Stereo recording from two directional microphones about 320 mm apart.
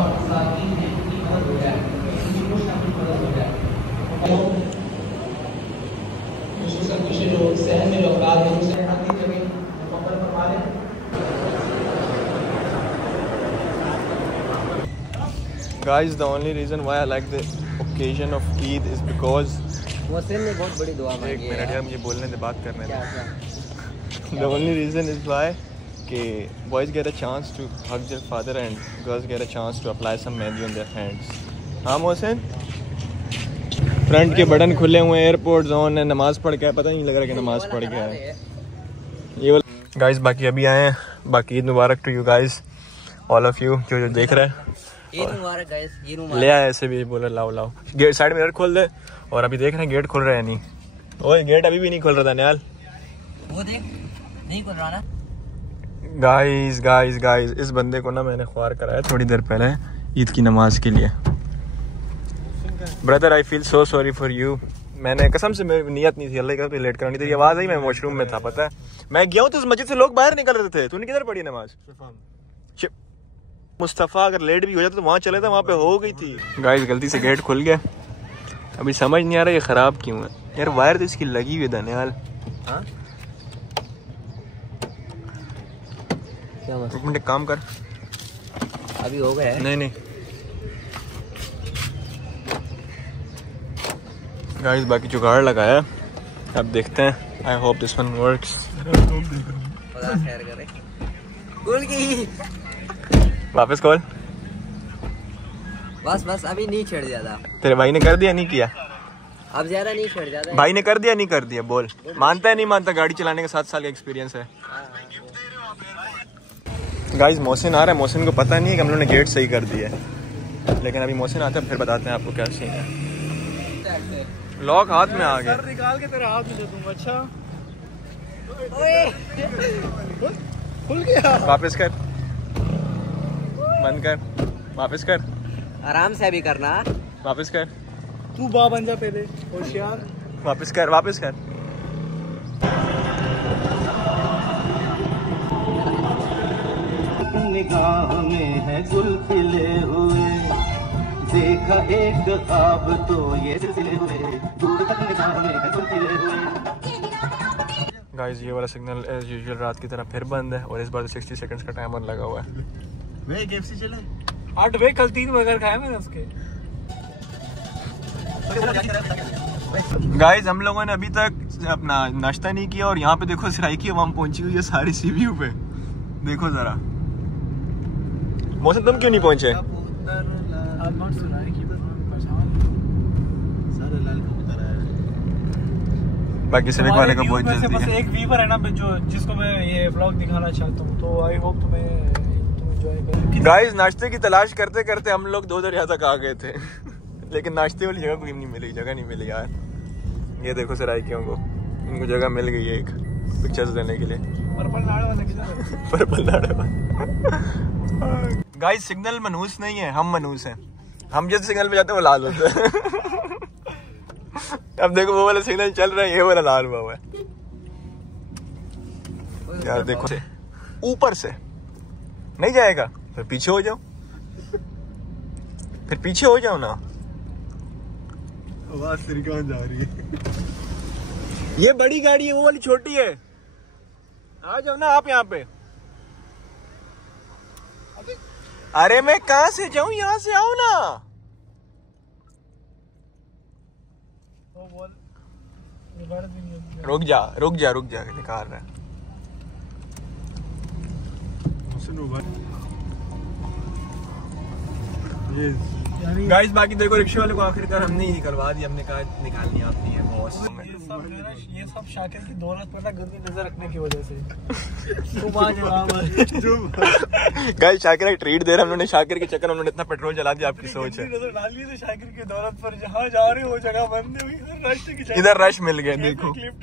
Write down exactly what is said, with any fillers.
पीछे जो सहन में जो अफराद है उसे हल्की जगह मुकम्मल करवा लें। Guys, the only reason why I like the occasion of Eid is because मुस्लिम ने बहुत बड़ी दुआ मांगी है। एक मिनट यार मुझे बोलने दे, बात करने दे। The only reason is why कि boys get a chance to hug their father and girls get a chance to apply some mehndi on their hands. हाँ मोहसिन, फ्रंट के बटन खुले हुए हैं, एयरपोर्ट जोन है, नमाज पढ़ के पता नहीं लग रहा कि नमाज पढ़ के है ये वाला। गाइस बाकी अभी आए हैं, बाकी ईद मुबारक to you guys, all of you जो जो देख रहे हैं। ईद मुबारक गाइस, ईद मुबारक। ले आए ऐसे भी बोला लाओ लाओ, गेट साइड में खोल दे। और अभी देख रहे हैं गेट खुल रहा है नहीं, ओए गेट अभी भी नहीं खुल रहा था निहाल, वो देख नहीं खुल रहा ना। गाइस गाइस गाइस इस बंदे को ना मैंने ख्वार कराया थोड़ी देर पहले ईद की नमाज के लिए। Brother I feel so sorry for you, मैंने कसम से मेरी नियत नहीं थी अल्लाह का लेट करानी थी, आवाज़ आई मैं वॉशरूम में था, पता है मैं गया हूँ तो उस मस्जिद से लोग बाहर निकल रहे थे। तूने किधर पढ़ी नमाज? मुस्तफ़ा अगर लेट भी हो जाता तो वहाँ चले था, वहाँ पे हो गई थी। गाइस गलती से गेट खुल गया, अभी समझ नहीं आ रहा ये ख़राब क्यों है यार, वायर तो इसकी लगी हुई है निहाल। हाँ एक मिनट काम कर, अभी हो गया है? नहीं नहीं गाइस बाकी जुगाड़ लगाया, अब देखते हैं। I hope this one works. वापस कॉल, बस बस अभी नहीं छेड़ ज्यादा। तेरे भाई ने कर दिया नहीं किया? अब ज्यादा नहीं छेड़ ज्यादा। भाई ने कर दिया नहीं कर दिया? बोल, मानता है नहीं मानता? गाड़ी चलाने का सात साल का एक्सपीरियंस है। गाइस मोहसिन आ रहा है, मोहसिन को पता नहीं है कि हम लोगों ने गेट सही कर दिया है, लेकिन अभी मोहसिन आता है फिर बताते हैं आपको क्या सीन है। लॉक हाथ में आ गया, निकाल के तेरे हाथ में दे दूंगा। अच्छा खुल गया, वापस कर, बंद कर, वापस कर, आराम से भी करना, वापस कर। तू बा बन जा पहले, होशियार। वापस कर, वापस कर। निगाह में है गुल खिले हुए, देखा एक ख्वाब तो ये सिलसिले हुए, दूर तक निगाह में है गुल खिले हुए। गाइस ये वाला सिग्नल एज यूजुअल रात की तरह फिर बंद है, और इस बार साठ सेकंड्स का टाइमर लगा हुआ है। वे केएफसी चले आठ बजे, कल तीन बर्गर खाए मैंने उसके। गाइस हम लोगों ने अभी तक अपना नाश्ता नहीं किया, और यहाँ पे देखो सराय की आवाम पहुंची हुई है सारी सीव्यू पे, देखो जरा। मौसम तुम क्यों नहीं पहुंचे? बाकी सभी वाले का बहुत जल्दी है। एक व्यूवर है ना जो जिसको मैं ये व्लॉग दिखाना चाहता हूँ, तो आई होप तुम्हें तुम एंजॉय करोगे। गाइस नाश्ते की तलाश करते करते हम लोग दो दरिया तक आ गए थे लेकिन नाश्ते वाली जगह कोई नहीं मिली, जगह नहीं मिली यार। ये देखो सराइकियों को, इनको जगह मिल गई है एक पिक्चर्स देने के लिए। पर्पल नाड़ा वाला किधर? पर्पल नाड़ा वाला। गाइस सिग्नल मनूस नहीं है, हम मनूस हैं। हम जिस सिग्नल पे जाते हैं वो लाल होता है। अब देखो वो वाला सिग्नल चल रहा है, ये वाला लाल हुआ है यार। देखो ऊपर से नहीं जाएगा, फिर पीछे हो जाओ, फिर पीछे हो जाओ ना। आवाज तेरी कौन जा रही है? ये बड़ी गाड़ी है, वो वाली छोटी है। आ जाओ ना आप यहाँ पे। अरे मैं कहाँ से जाऊं, यहाँ से आओ ना। रुक जा रुक जा रुक जा, निकाल रहा है। गाइस बाकी देखो रिक्शे वाले को आखिरकार हमने ही निकलवा दिया, हमने कहा निकालनी आपनी है बॉस। ये सब ये सब शाकिर की दौलत पर ना गंदी नजर रखने की वजह से। गाइस शाकिर एक ट्रीट दे रहे, हम लोगों ने शाकिर के चक्कर उन्होंने इतना पेट्रोल जला दिया, आपकी सोच है। नजर डाली तो शाकिर की दौलत पर जहाँ जा रहे हो जगह बंद है, इधर रश मिल गया देखो।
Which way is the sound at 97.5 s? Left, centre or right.
Left.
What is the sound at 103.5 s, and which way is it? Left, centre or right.
Speech, centre.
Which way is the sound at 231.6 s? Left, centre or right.
Centre.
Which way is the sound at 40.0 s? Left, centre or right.
Centre.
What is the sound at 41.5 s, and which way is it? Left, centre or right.
Speech, centre.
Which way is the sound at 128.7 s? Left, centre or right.
Left.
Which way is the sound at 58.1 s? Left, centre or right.
Centre.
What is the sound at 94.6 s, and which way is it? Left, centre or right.
Speech, centre.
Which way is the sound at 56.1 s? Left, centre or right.
Centre.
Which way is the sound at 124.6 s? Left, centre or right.
Centre.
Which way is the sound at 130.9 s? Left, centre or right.
Left.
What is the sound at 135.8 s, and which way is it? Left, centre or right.
Speech, left.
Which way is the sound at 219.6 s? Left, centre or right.
Centre.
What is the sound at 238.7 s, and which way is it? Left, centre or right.
Speech, centre.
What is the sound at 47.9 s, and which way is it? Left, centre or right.
Speech, centre.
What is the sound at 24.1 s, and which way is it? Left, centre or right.
Speech, centre.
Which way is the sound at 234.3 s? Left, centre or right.
Centre.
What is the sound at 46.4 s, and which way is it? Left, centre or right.
Speech, centre.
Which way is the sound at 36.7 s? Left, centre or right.
Centre.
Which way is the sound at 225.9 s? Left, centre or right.
Centre.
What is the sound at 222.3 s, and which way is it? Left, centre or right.
A man's voice, centre.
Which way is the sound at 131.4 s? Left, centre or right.
Centre.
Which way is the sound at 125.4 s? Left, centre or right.
Left.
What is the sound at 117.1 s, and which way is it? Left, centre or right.
Speech, centre.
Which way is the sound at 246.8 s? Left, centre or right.
Centre.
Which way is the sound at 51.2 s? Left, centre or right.
Left.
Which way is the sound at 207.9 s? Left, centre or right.
Centre.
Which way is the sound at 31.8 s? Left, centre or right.
Centre.